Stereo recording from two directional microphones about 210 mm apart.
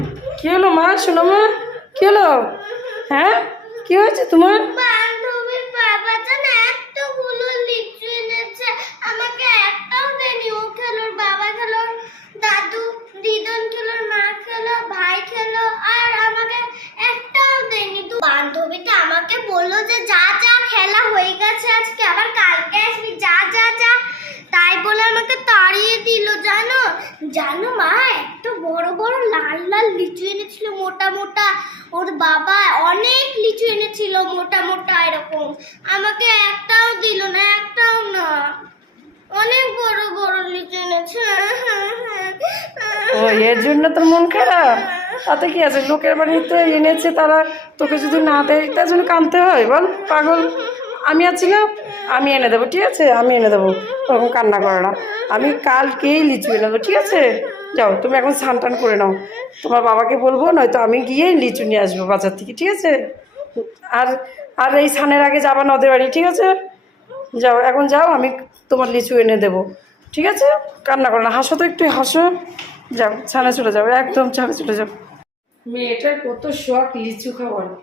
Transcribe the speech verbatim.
কি হলো মা? শোনো মা, কি হলো? হ্যাঁ কি হয়েছে তোমার? বান্ধবীর বাবা জানা এতগুলো লিচু এনেছে, আমাকে একটাও দেয়নি। ও খেলো, বাবা খেলো, দাদু দিদন খেলো, মা খেলো, ভাই খেলো, আর আমাকে একটাও দেয়নি। তো বান্ধবীটা আমাকে বললো যে যা যা খেলা হয়ে গেছে আজকে, আবার কালকে আসবি, যা যা যা, তাই বলে আমাকে তাড়িয়ে দিল। জানো জানো মা, এত বড় বড় লাল লাল লিচু এনেছিল, মোটা মোটা। ওর বাবা অনেক লিচু এনেছিল, মোটা মোটা এরকম। আমাকে একটাও দিল না, একটাও না। অনেক বড় বড় লিচু এনেছে। ও এর জন্য তোর মন খারাপ? তাতে কি আছে, লোকের বাড়িতে এনেছে তারা, তোকে যদি না দেয় তার জন্য কাঁদতে হয়? বল পাগল, আমি আছি না, আমি এনে দেবো, ঠিক আছে? আমি এনে দেবো, ওরকম কান্না করে না। আমি কালকেই লিচু এনে দেবো, ঠিক আছে? যাও তুমি এখন স্নান টান করে নাও, তোমার বাবাকে বলবো, নয়তো আমি গিয়ে লিচু নিয়ে আসবো বাজার থেকে, ঠিক আছে? আর আর এই স্নানের আগে যাবা না ওদের বাড়ি, ঠিক আছে? যাও এখন যাও, আমি তোমার লিচু এনে দেবো, ঠিক আছে? কান্না করো না, হাসো তো একটু, হাসো। যাও ছানে চলে যাও, একদম ছানে চলে যাও। মেয়েটার কত শখ লিচু খাওয়ার,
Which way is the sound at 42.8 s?
15° right (ahead or behind).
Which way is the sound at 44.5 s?
5° right (ahead or behind).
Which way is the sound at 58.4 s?
10° right (ahead or behind).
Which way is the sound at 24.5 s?
15° right (ahead or behind).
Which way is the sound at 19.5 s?
20° right (ahead or behind).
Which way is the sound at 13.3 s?
20° right (ahead or behind).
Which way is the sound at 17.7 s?
20° right (ahead or behind).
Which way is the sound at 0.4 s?
Centre (ahead or behind).